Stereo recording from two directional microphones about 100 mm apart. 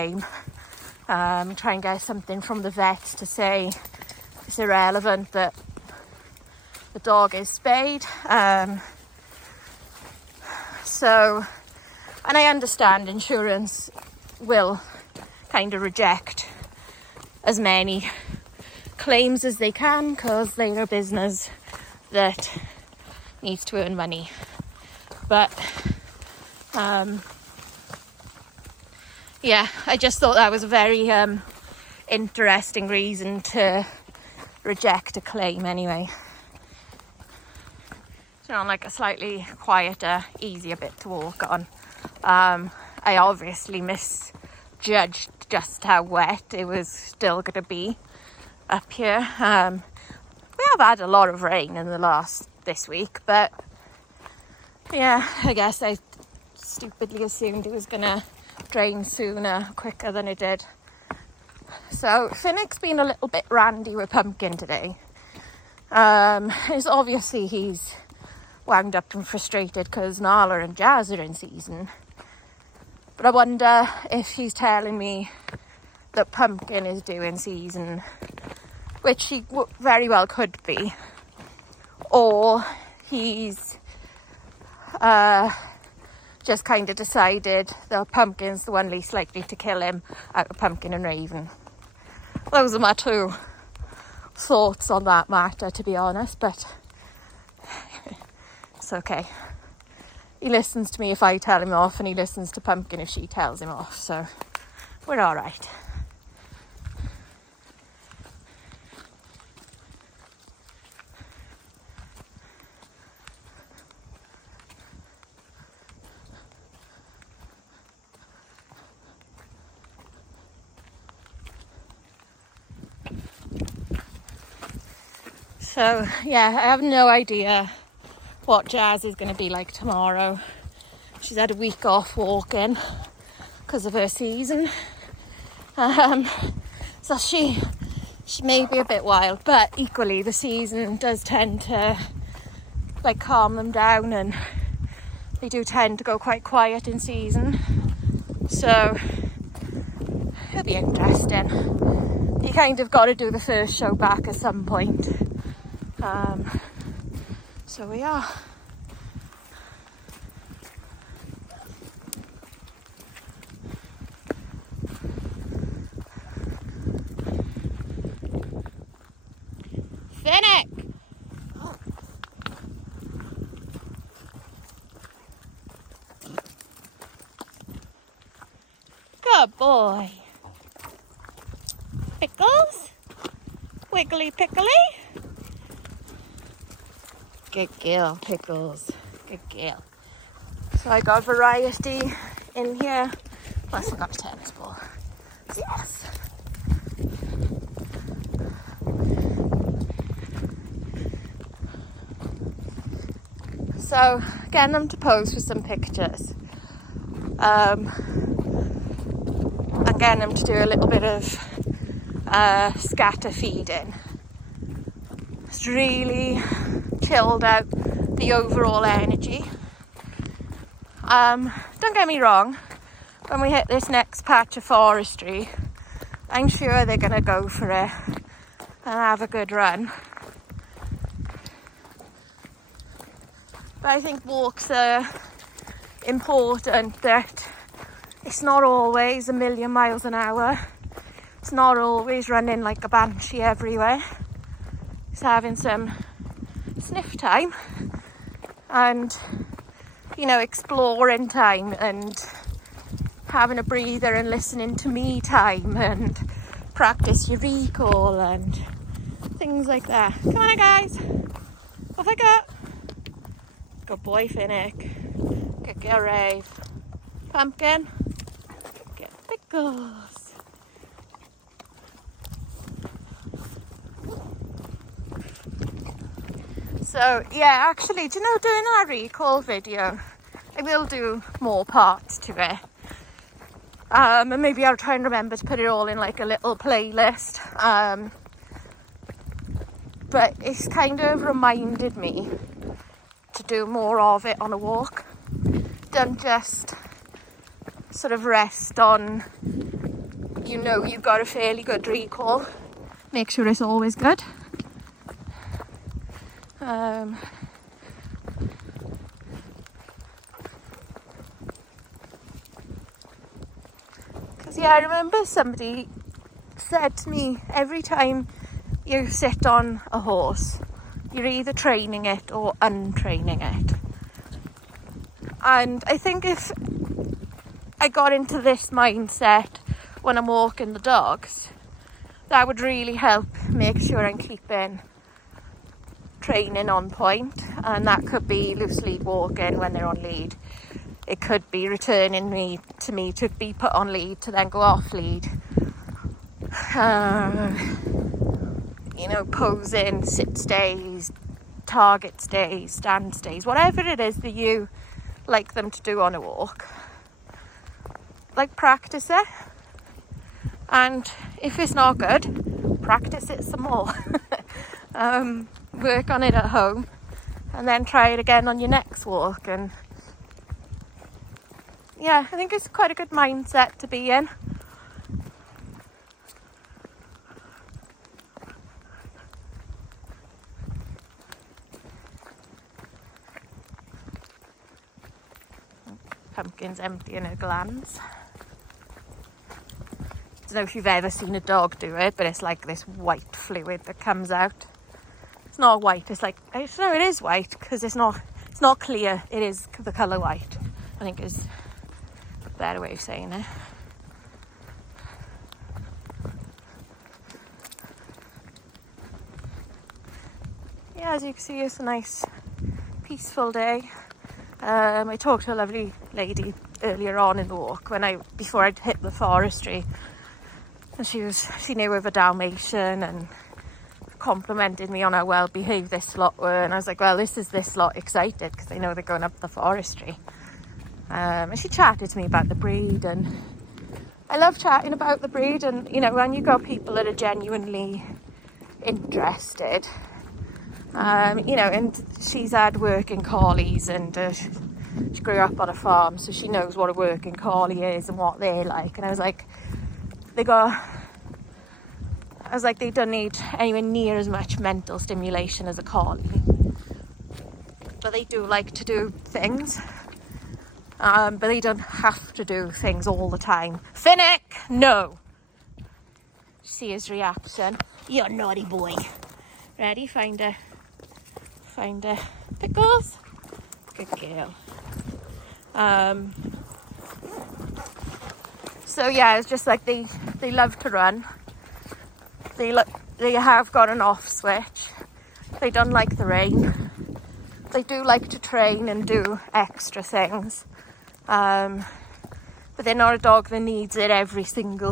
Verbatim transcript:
um, try and get something from the vet to say it's irrelevant that the dog is spayed. Um, so, and I understand insurance will kind of reject as many claims as they can because they're a business that needs to earn money. But um, yeah, I just thought that was a very um, interesting reason to reject a claim anyway. So on like a slightly quieter, easier bit to walk on. Um, I obviously misjudged just how wet it was still going to be up here. Um, we have had a lot of rain in the last, this week, but yeah, I guess I stupidly assumed it was going to drain sooner, quicker than it did. So Finnick's been a little bit randy with Pumpkin today. Um, it's obviously he's wound up and frustrated because Nala and Jazz are in season. But I wonder if he's telling me that Pumpkin is due in season, which he w- very well could be, or he's uh, just kind of decided that Pumpkin's the one least likely to kill him out of Pumpkin and Raven. Those are my two thoughts on that matter, to be honest, but it's okay. He listens to me if I tell him off, and he listens to Pumpkin if she tells him off, so we're all right. So yeah, I have no idea what Jazz is going to be like tomorrow. She's had a week off walking because of her season, um, so she she may be a bit wild, but equally the season does tend to like calm them down, and they do tend to go quite quiet in season, so it'll be interesting. You kind of got to do the first show back at some point. Um, so we are. Finnick! Good boy. Pickles? Wiggly pickly? Good girl, Pickles. Good girl. So I got variety in here. Plus I got a tennis ball. Yes. So getting them to pose for some pictures. Um, and getting them to do a little bit of uh, scatter feeding. It's really chilled out the overall energy. Um, don't get me wrong, when we hit this next patch of forestry, I'm sure they're going to go for it and have a good run. But I think walks are important, that it's not always a million miles an hour. It's not always running like a banshee everywhere. It's having some sniff time and you know, exploring time and having a breather and listening to me time and practice your recall and things like that. Come on guys, off I go. Good boy Finnick, good girl Rave. Pumpkin, get Pickles. So yeah, actually, do you know, doing our recall video, I will do more parts to it. Um, and maybe I'll try and remember to put it all in like a little playlist. Um, but it's kind of reminded me to do more of it on a walk. Don't just sort of rest on, you know, you've got a fairly good recall. Make sure it's always good. Um, Yeah, I remember somebody said to me, every time you sit on a horse, you're either training it or untraining it. And I think if I got into this mindset when I'm walking the dogs, that would really help make sure I'm keeping training on point. And that could be loose lead walking when they're on lead. It could be returning me to me to be put on lead to then go off lead. Uh, you know, posing, sit stays, target stays, stand stays, whatever it is that you like them to do on a walk. Like, practice it. And if it's not good, practice it some more. um, work on it at home and then try it again on your next walk. And yeah, I think it's quite a good mindset to be in. Pumpkin's emptying her glands. I don't know if you've ever seen a dog do it, but it's like this white fluid that comes out. It's not white, it's like, I don't know, it is white because it's not, it's not clear. It is the colour white, I think is a better way of saying it. Yeah, as you can see, it's a nice, peaceful day. Um, I talked to a lovely lady earlier on in the walk when I before I'd hit the forestry, and she was she knew of a Dalmatian and complimented me on how well behaved this lot were, and I was like, well, this is this lot excited because they know they're going up the forestry. Um, and she chatted to me about the breed, and I love chatting about the breed. And you know, when you got people that are genuinely interested. Um, you know, and she's had working collies, and uh, she, she grew up on a farm, so she knows what a working collie is and what they're like. And I was like, they got, I was like, they don't need anywhere near as much mental stimulation as a collie, but they do like to do things, um, but they don't have to do things all the time. Finnick, no! See his reaction. You're a naughty boy. Ready? Find a... Find a Pickles. Good girl. Um, so yeah, it's just like they they love to run. They look they have got an off switch. They don't like the rain. They do like to train and do extra things. Um, but they're not a dog that needs it every single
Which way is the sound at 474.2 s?
90° right.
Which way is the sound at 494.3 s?
30° left (ahead or behind).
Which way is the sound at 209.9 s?
20° left (ahead or behind).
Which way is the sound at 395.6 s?
45° left (ahead or behind).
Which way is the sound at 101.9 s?
45° left (ahead or behind).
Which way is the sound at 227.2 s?
20° left (ahead or behind).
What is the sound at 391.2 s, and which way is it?
Speech, 45° left (ahead or behind).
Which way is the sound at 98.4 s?
20° left (ahead or behind).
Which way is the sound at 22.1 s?
20° left (ahead or behind).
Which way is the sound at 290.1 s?
25° left (ahead or behind).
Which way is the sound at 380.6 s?
5° left (ahead or behind).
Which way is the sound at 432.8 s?
40° left (ahead or behind).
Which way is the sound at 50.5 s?
25° left (ahead or behind).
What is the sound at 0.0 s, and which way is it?
Speech, 30° left (ahead or behind).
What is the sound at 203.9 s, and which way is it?
A woman's voice, 35° left (ahead or behind).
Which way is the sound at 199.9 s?
5° left (ahead or behind).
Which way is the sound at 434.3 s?
30° left (ahead or behind).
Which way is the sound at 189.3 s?
60° right (ahead or behind).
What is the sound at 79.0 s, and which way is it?
A woman's voice, 45° left (ahead or behind).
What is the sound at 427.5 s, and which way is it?
A woman's voice, 40° left (ahead or behind).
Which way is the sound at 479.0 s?
25° left (ahead or behind).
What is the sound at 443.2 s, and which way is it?
A woman's voice, 5° left (ahead or behind).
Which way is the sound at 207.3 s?
20° left (ahead or behind).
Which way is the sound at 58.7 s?
35° left (ahead or behind).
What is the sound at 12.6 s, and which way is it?
A woman's voice, 55° left (ahead or behind).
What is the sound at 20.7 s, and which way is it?
Speech, 30° left (ahead or behind).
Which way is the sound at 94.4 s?
40° left (ahead or behind).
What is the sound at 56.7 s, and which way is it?
Speech, 90° left.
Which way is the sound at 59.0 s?
50° left (ahead or behind).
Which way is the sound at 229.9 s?
15° left (ahead or behind).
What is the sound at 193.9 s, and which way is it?
A woman's voice, 35° left (ahead or behind).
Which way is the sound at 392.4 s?
30° left (ahead or behind).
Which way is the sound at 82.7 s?
30° left (ahead or behind).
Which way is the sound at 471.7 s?
75° right (ahead or behind).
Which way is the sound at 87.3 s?
30° left (ahead or behind).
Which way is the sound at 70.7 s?
45° left (ahead or behind).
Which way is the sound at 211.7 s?
25° left (ahead or behind).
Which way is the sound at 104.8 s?
15° left (ahead or behind).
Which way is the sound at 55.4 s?
65° left (ahead or behind).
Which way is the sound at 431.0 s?
30° left (ahead or behind).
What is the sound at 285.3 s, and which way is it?
Speech, 40° left (ahead or behind).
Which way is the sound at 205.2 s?
45° left (ahead or behind).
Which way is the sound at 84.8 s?
30° left (ahead or behind).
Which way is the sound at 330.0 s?
5° left (ahead or behind).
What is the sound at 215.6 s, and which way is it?
Speech, 30° left (ahead or behind).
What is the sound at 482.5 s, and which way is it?
A woman's voice, 25° left (ahead or behind).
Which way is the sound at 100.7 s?
45° left (ahead or behind).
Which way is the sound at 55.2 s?
40° left (ahead or behind).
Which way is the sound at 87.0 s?
45° left (ahead or behind).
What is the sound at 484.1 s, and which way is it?
A woman's voice, 40° left (ahead or behind).